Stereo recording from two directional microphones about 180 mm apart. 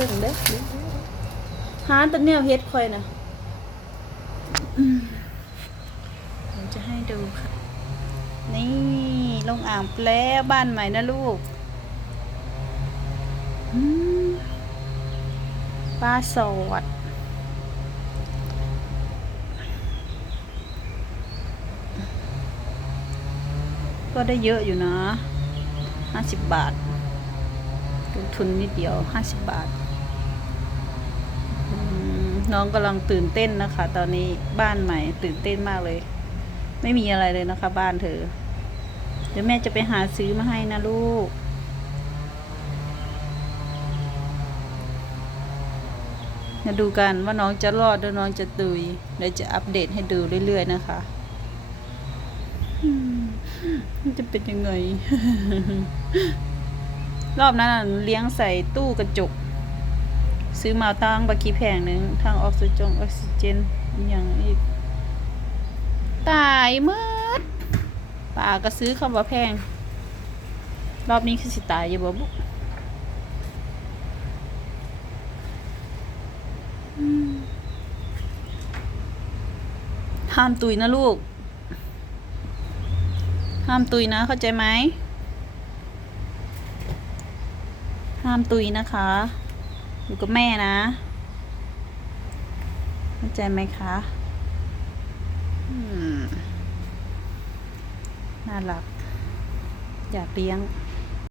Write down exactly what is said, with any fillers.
เด้หาแต่เนี่ยเฮ็ดคอยนะเราจะให้ดูค่ะนี่ลงอ่างแล้วบ้านใหม่นะลูกปลาสดก็ได้เยอะอยู่นะห้าสิบบาทลงทุนนิดเดียวห้าสิบบาทน้องกำลังตื่นเต้นนะคะตอนนี้บ้านใหม่ตื่นเต้นมากเลยไม่มีอะไรเลยนะคะบ้านเธอเดี๋ยวแม่จะไปหาซื้อมาให้นะลูกมาดูกันว่าน้องจะรอดหรือน้องจะตุยเดี๋ยวจะอัปเดตให้ดูเรื่อยๆนะคะจะเป็นยังไง รอบนั้นเลี้ยงใส่ตู้กระจกซื้อมาตั้งบักกี้แพงหนึ่งทางออกซิเจนออกซิเจนอย่างอีกตายมืดป่าก็ซื้อเข้ามาแพงรอบนี้คือสิตายอยู่บ่บุห้ามตุยนะลูกห้ามตุยนะเข้าใจไหมห้ามตุยนะคะอยู่กับแม่นะเข้าใจไหมคะน่ารักอยากเลี้ยง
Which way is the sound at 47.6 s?
15° right (ahead or behind).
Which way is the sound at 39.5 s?
5° left (ahead or behind).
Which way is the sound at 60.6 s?
5° right (ahead or behind).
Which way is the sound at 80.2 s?
15° right (ahead or behind).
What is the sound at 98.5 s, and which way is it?
A woman's voice, 15° right (ahead or behind).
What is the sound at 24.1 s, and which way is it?
A woman's voice, 10° left (ahead or behind).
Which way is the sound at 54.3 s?
15° right (ahead or behind).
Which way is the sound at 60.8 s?
5° right (ahead or behind).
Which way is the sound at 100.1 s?
15° right (ahead or behind).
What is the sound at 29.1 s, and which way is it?
Speech, 10° right (ahead or behind).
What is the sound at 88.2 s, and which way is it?
Speech, centre (ahead or behind).